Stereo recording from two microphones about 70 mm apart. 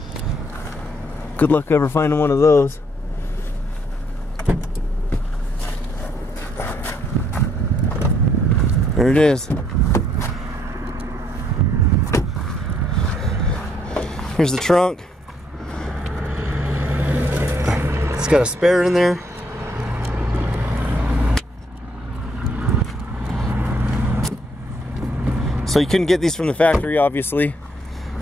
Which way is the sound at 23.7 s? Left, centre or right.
Right.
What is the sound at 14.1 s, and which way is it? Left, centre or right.
Speech, centre.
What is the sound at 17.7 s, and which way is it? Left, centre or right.
Vehicle, right.